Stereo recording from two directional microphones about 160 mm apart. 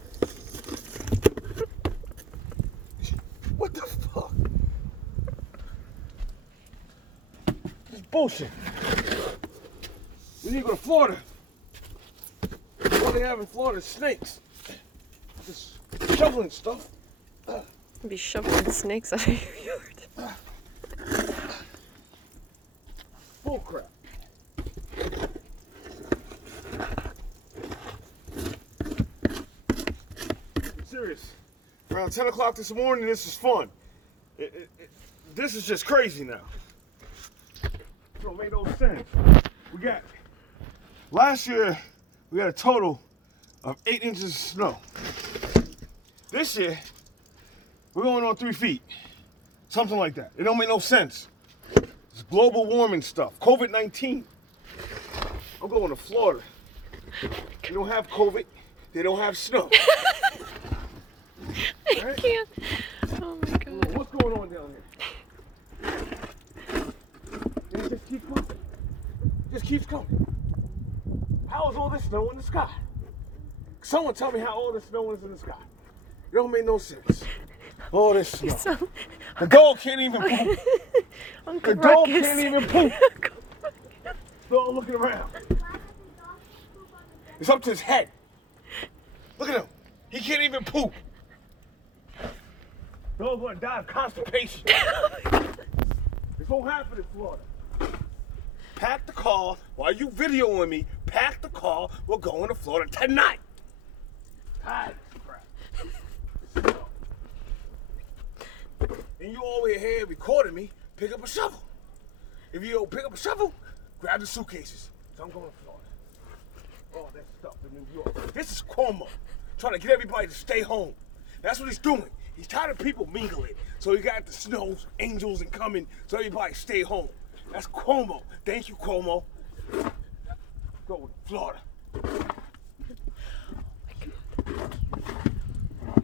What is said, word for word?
What the fuck? This is bullshit. We need to go to Florida. All they have in Florida is snakes. Just shoveling stuff. Uh, be shoveling snakes out of your yard. Uh, bull crap. I'm serious. Around ten o'clock this morning, this is fun. It, it, it, this is just crazy now. It don't make no sense. We got, last year, we got a total of eight inches of snow. This year, we're going on three feet. Something like that. It don't make no sense. It's global warming stuff. COVID nineteen. I'm going to Florida. They don't have COVID. They don't have snow. I right? can't. Oh my God. What's going on down here? And it just keeps coming. It just keeps coming. How is all this snow in the sky? Someone tell me how all this snow is in the sky. It don't make no sense. All this snow. Sound... The dog can't even poop. Uncle the dog Ruckus. can't even poop. Dog looking around. It's up to his head. Look at him. He can't even poop. Dog's gonna die of constipation. This won't happen in Florida. Pack the car. While you videoing me, pack the car. We're going to Florida tonight. Tired of crap. And you over here recording me, pick up a shovel. If you don't pick up a shovel, grab the suitcases. So I'm going to Florida. All that stuff in New York. This is Cuomo, trying to get everybody to stay home. That's what he's doing. He's tired of people mingling. So he got the snows, angels, and coming, so everybody stay home. That's Cuomo. Thank you, Cuomo. Go with Florida.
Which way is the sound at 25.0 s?
30° right (ahead or behind).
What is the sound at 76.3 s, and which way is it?
Speech, 20° left (ahead or behind).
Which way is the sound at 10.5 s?
20° left (ahead or behind).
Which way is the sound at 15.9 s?
25° right (ahead or behind).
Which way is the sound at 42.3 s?
15° left (ahead or behind).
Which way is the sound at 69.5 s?
20° left (ahead or behind).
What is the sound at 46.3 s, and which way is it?
Speech, 25° left (ahead or behind).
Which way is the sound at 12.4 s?
35° right (ahead or behind).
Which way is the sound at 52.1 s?
25° left (ahead or behind).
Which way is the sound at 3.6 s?
20° left (ahead or behind).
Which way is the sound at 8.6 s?
40° right (ahead or behind).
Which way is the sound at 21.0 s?
20° right (ahead or behind).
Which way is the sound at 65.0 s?
5° left (ahead or behind).